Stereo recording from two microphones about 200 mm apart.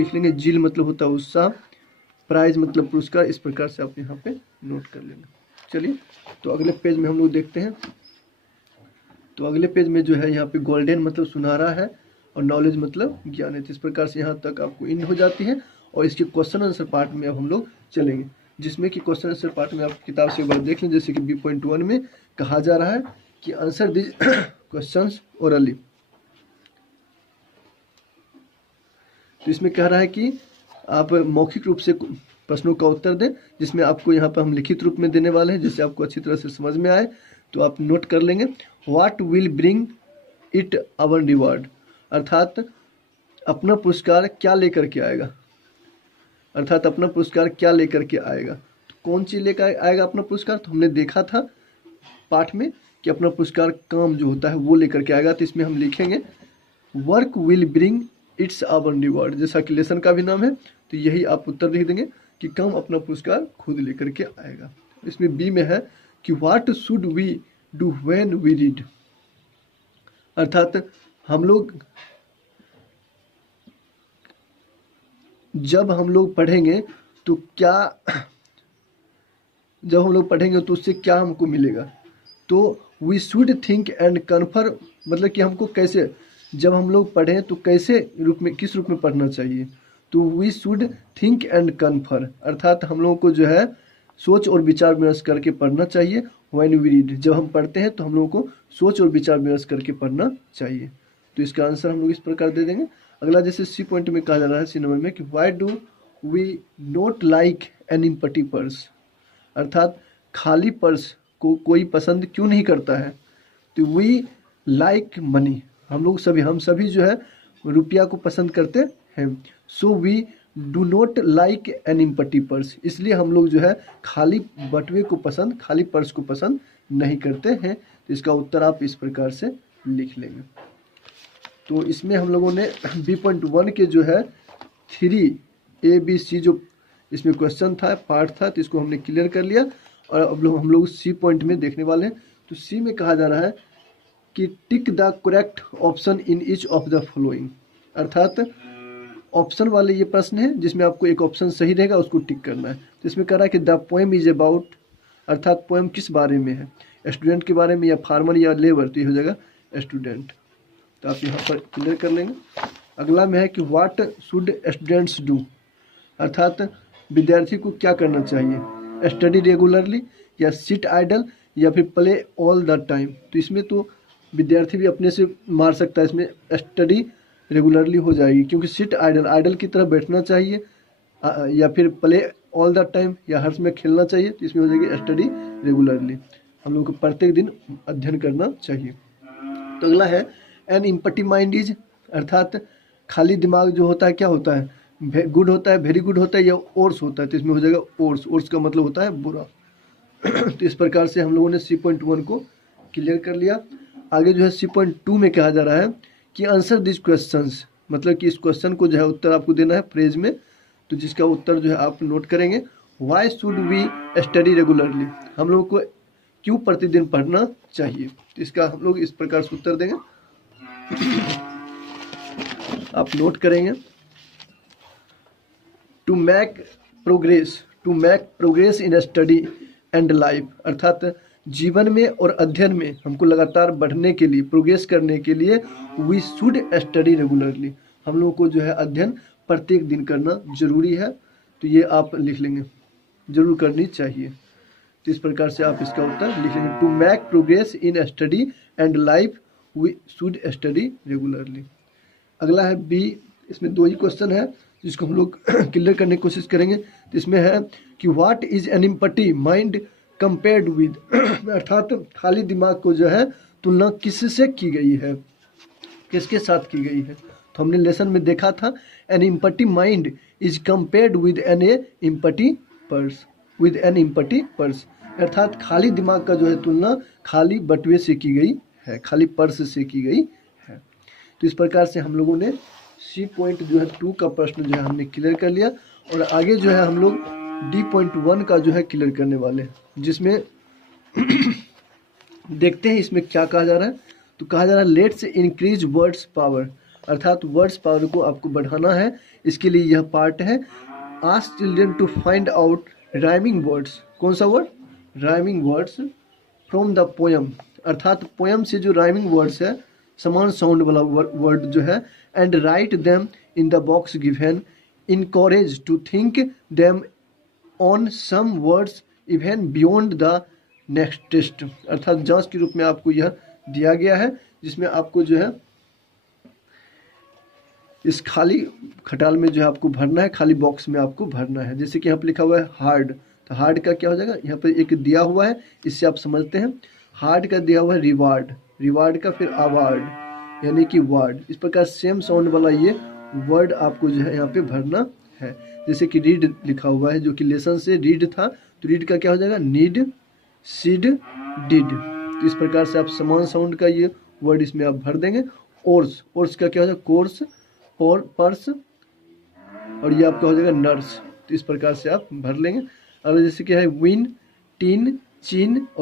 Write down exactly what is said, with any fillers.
लिख लेंगे। जिल मतलब होता है उत्साह, प्राइज मतलब पुरस्कार। इस प्रकार से आप यहाँ पे नोट कर लेना। चलिए तो अगले पेज में हम लोग देखते हैं। तो अगले पेज में जो है यहाँ पे गोल्डन मतलब सुनहरा है और नॉलेज मतलब ज्ञान है। तो इस प्रकार से यहाँ तक आपको इन हो जाती है। और इसके क्वेश्चन आंसर पार्ट में अब हम लोग चलेंगे, जिसमें कि क्वेश्चन आंसर पार्ट में आप किताब से एक बार देख लें। जैसे कि बी पॉइंट वन में कहा जा रहा है कि आंसर दिस क्वेश्चंस ओरली। तो इसमें कह रहा है कि आप मौखिक रूप से प्रश्नों का उत्तर दें, जिसमें आपको यहाँ पर हम लिखित रूप में देने वाले हैं, जिससे आपको अच्छी तरह से समझ में आए। तो आप नोट कर लेंगे। What will bring it our reward, अर्थात अपना पुरस्कार क्या लेकर के आएगा, अर्थात अपना पुरस्कार क्या लेकर के आएगा। तो कौन चीज़ लेकर आएगा अपना पुरस्कार? तो हमने देखा था पाठ में कि अपना पुरस्कार काम जो होता है वो लेकर के आएगा। तो इसमें हम लिखेंगे work will bring it's our reward, जैसा कि लेसन का भी नाम है। तो यही आप उत्तर लिख देंगे कि काम अपना पुरस्कार खुद लेकर के आएगा। इसमें बी में है कि what should we do when we read, अर्थात हम लोग जब हम लोग पढ़ेंगे तो क्या जब हम लोग पढ़ेंगे तो उससे क्या हमको मिलेगा। तो we should think and confer, मतलब कि हमको कैसे, जब हम लोग पढ़ें तो कैसे रूप में, किस रूप में पढ़ना चाहिए। तो we should think and confer, अर्थात हम लोगों को जो है सोच और विचार विमर्श करके पढ़ना चाहिए। व्हेन वी रीड, जब हम पढ़ते हैं तो हम लोगों को सोच और विचार विमर्श करके पढ़ना चाहिए। तो इसका आंसर हम लोग इस प्रकार दे देंगे। अगला जैसे सी पॉइंट में कहा जा रहा है सी नंबर में कि why do we not like an empty purse, अर्थात खाली पर्स को कोई पसंद क्यों नहीं करता है। तो वी लाइक मनी, हम लोग सभी हम सभी जो है रुपया को पसंद करते हैं। So we do not like an empty purse, इसलिए हम लोग जो है खाली बटुए को पसंद, खाली पर्स को पसंद नहीं करते हैं। तो इसका उत्तर आप इस प्रकार से लिख लेंगे। तो इसमें हम लोगों ने बी पॉइंट वन के जो है थ्री ए बी सी जो इसमें क्वेश्चन था, पार्ट था, तो इसको हमने क्लियर कर लिया। और अब लोग हम लोग सी पॉइंट में देखने वाले हैं। तो सी में कहा जा रहा है कि tick the correct option in each of the following, अर्थात ऑप्शन वाले ये प्रश्न है जिसमें आपको एक ऑप्शन सही रहेगा उसको टिक करना है। तो इसमें कह रहा है कि द पोएम इज अबाउट, अर्थात पोएम किस बारे में है, स्टूडेंट के बारे में या फार्मर या लेबर। तो ये हो जाएगा स्टूडेंट। तो आप यहाँ पर क्लियर कर लेंगे। अगला में है कि व्हाट शुड स्टूडेंट्स डू, अर्थात विद्यार्थी को क्या करना चाहिए, स्टडी रेगुलरली या सिट आइडल या फिर प्ले ऑल द टाइम। तो इसमें तो विद्यार्थी भी अपने से मार सकता है, इसमें स्टडी रेगुलरली हो जाएगी, क्योंकि सिट आइडल आइडल की तरह बैठना चाहिए या फिर प्ले ऑल द टाइम या हर समय खेलना चाहिए। तो इसमें हो जाएगी स्टडी रेगुलरली, हम लोग को प्रत्येक दिन अध्ययन करना चाहिए। तो अगला है एन एम्प्टी माइंड इज, अर्थात खाली दिमाग जो होता है क्या होता है, गुड होता है, वेरी गुड होता है या ओर्स होता है। तो इसमें हो जाएगा ओर्स, ओर्स का मतलब होता है बुरा। तो इस प्रकार से हम लोगों ने सी पॉइंट वन को क्लियर कर लिया। आगे जो है सी पॉइंट टू में कहा जा रहा है कि आंसर दिस क्वेश्चंस, मतलब कि इस क्वेश्चन को जो है उत्तर आपको देना है फ्रेज में, तो जिसका उत्तर जो है आप नोट करेंगे। Why should we study regularly, हम लोगों को क्यों प्रतिदिन पढ़ना चाहिए, तो इसका हम लोग इस प्रकार से उत्तर देंगे। आप नोट करेंगे। To Mac progress to Mac progress in study and life, अर्थात जीवन में और अध्ययन में हमको लगातार बढ़ने के लिए, प्रोग्रेस करने के लिए वी शुड स्टडी रेगुलरली, हम लोगों को जो है अध्ययन प्रत्येक दिन करना जरूरी है। तो ये आप लिख लेंगे, जरूर करनी चाहिए। तो इस प्रकार से आप इसका उत्तर लिख लेंगे। To Mac progress in study and life we should study regularly. अगला है बी, इसमें दो ही क्वेश्चन है जिसको हम लोग क्लियर करने की कोशिश करेंगे। तो इसमें है कि what is an empty mind compared with, अर्थात खाली दिमाग को जो है तुलना किससे की गई है, किसके साथ की गई है। तो हमने लेसन में देखा था an empty mind is compared with an empty purse, with an empty purse, अर्थात खाली दिमाग का जो है तुलना खाली बटुए से की गई है, खाली पर्स से की गई है। तो इस प्रकार से हम लोगों ने सी पॉइंट जो है टू का प्रश्न जो है हमने क्लियर कर लिया। और आगे जो है हम लोग डी पॉइंट वन का जो है क्लियर करने वाले हैं, जिसमें देखते हैं इसमें क्या कहा जा रहा है। तो कहा जा रहा है लेट्स इंक्रीज वर्ड्स पावर, अर्थात वर्ड्स पावर को आपको बढ़ाना है, इसके लिए यह पार्ट है। Ask children to find out rhyming words, कौन सा word, rhyming words from the poem, अर्थात पोयम से जो राइमिंग वर्ड्स है, समान साउंड वाला वर्ड जो है, and write them in the box given, encourage to think them on some words even beyond the next test, अर्थात जांच के रूप में आपको यह दिया गया है, जिसमें आपको जो है इस खाली खटाल में जो है आपको भरना है, खाली बॉक्स में आपको भरना है। जैसे कि यहाँ पर लिखा हुआ है हार्ड, तो हार्ड का क्या हो जाएगा, यहाँ पर एक दिया हुआ है, इससे आप समझते हैं। हार्ड का दिया हुआ है रिवार्ड, रिवार्ड का फिर अवार्ड यानी कि वार्ड, इस प्रकार सेम साउंड वाला ये वर्ड आपको जो है यहाँ पे भरना है। जैसे कि रीड लिखा हुआ है, जो कि लेसन से रीड था, तो रीड का क्या हो जाएगा, नीड, सीड, डिड। तो इस प्रकार से आप समान साउंड का ये वर्ड इसमें आप भर देंगे। ओर्स, ओर्स का क्या हो जाएगा, कोर्स, और पर्स, और ये आपका हो जाएगा नर्स। तो इस प्रकार से आप भर लेंगे। और जैसे कि है विन, टीन, चीन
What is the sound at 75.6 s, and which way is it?
Speech, 60° left (ahead or behind).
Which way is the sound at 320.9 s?
60° left (ahead or behind).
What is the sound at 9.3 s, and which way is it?
Speech, 55° left (ahead or behind).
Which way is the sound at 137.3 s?
55° left (ahead or behind).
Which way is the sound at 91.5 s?
55° left (ahead or behind).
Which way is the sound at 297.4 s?
55° left (ahead or behind).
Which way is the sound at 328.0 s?
60° left (ahead or behind).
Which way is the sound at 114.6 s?
60° left (ahead or behind).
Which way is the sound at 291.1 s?
55° left (ahead or behind).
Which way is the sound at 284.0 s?
55° left (ahead or behind).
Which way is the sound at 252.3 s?
60° left (ahead or behind).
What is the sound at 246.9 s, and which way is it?
A man's voice, 60° left (ahead or behind).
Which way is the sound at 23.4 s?
55° left (ahead or behind).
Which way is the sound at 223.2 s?
55° left (ahead or behind).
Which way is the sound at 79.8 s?
60° left (ahead or behind).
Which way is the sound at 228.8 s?
55° left (ahead or behind).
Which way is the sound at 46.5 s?
55° left (ahead or behind).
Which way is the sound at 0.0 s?
60° left (ahead or behind).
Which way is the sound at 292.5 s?
55° left (ahead or behind).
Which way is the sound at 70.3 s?
55° left (ahead or behind).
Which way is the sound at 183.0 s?
60° left (ahead or behind).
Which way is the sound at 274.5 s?
55° left (ahead or behind).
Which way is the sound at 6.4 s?
55° left (ahead or behind).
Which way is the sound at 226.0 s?
55° left (ahead or behind).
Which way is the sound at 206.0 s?
55° left (ahead or behind).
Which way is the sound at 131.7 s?
55° left (ahead or behind).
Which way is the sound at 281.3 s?
55° left (ahead or behind).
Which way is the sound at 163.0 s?
55° left (ahead or behind).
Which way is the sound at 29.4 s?
55° left (ahead or behind).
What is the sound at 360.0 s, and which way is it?
Speech, 55° left (ahead or behind).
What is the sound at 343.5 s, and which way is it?
Speech, 60° left (ahead or behind).